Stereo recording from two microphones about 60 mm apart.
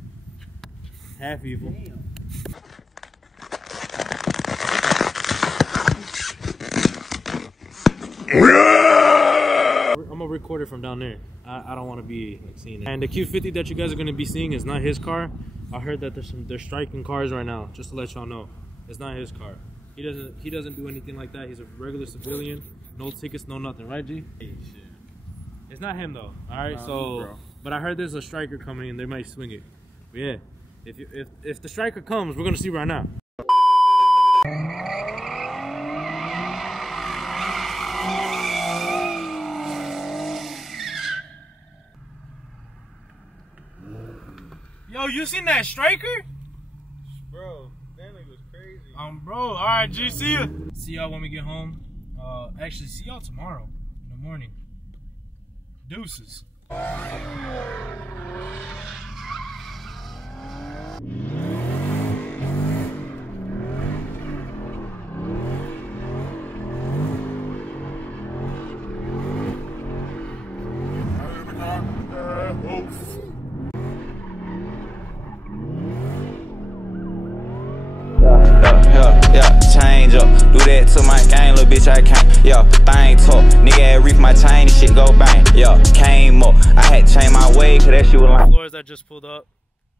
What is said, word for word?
Half evil. Damn. I'm gonna record it from down there. I, I don't want to be like seeing it. And the Q fifty that you guys are gonna be seeing is not his car. I heard that there's some they're striking cars right now. Just to let y'all know, it's not his car. He doesn't he doesn't do anything like that. He's a regular civilian. No tickets, no nothing, right, G? Hey, shit. It's not him though. All right, nah, so bro. But I heard there's a striker coming and they might swing it. But yeah, if you, if if the striker comes, we're gonna see right now. Yo, you seen that striker? Bro, that nigga was crazy. Um, bro, all right, G, see ya. See y'all when we get home. Uh, actually, see y'all tomorrow in the morning. Deuces. Do that to my gang, little bitch, I can't. Yeah, thing talk. Nigga, I reef my chain, this shit go bang. Yeah, came up. I had to change my way, cause that shit was like. Floors that just pulled up.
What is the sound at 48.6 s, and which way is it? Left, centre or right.
Speech, centre.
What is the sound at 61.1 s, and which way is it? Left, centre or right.
Vehicle, left.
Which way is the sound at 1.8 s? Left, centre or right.
Centre.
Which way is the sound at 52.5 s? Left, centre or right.
Centre.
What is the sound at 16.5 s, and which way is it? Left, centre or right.
Speech, centre.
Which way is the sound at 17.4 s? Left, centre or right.
Centre.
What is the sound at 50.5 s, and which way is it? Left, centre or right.
Speech, centre.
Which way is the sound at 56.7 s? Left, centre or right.
Left.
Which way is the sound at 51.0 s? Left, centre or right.
Centre.